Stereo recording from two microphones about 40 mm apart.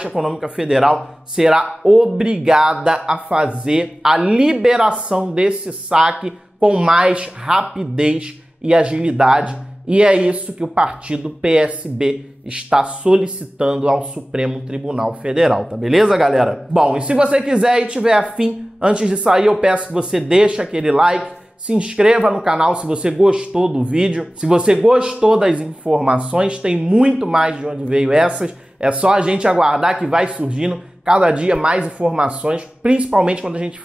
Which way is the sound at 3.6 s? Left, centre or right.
Centre.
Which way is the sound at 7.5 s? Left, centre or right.
Centre.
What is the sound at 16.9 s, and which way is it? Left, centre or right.
Speech, right.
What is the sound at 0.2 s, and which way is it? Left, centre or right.
Speech, centre.